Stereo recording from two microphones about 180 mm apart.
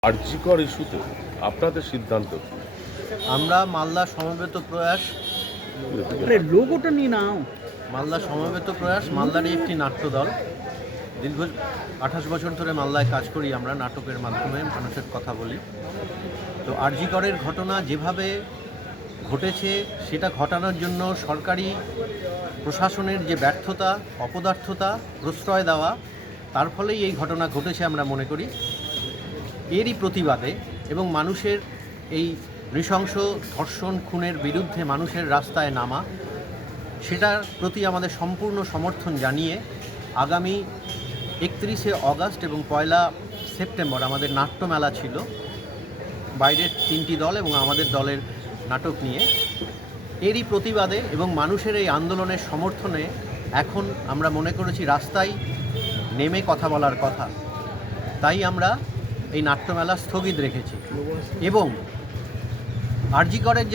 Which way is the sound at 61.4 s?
5° right (ahead or behind).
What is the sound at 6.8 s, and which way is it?
Speech, 75° right (ahead or behind).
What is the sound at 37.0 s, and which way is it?
A man's voice, 5° right (ahead or behind).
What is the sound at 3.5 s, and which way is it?
A man's voice, 5° right (ahead or behind).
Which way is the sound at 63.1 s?
5° right (ahead or behind).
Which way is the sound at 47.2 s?
5° right (ahead or behind).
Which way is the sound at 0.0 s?
20° left (ahead or behind).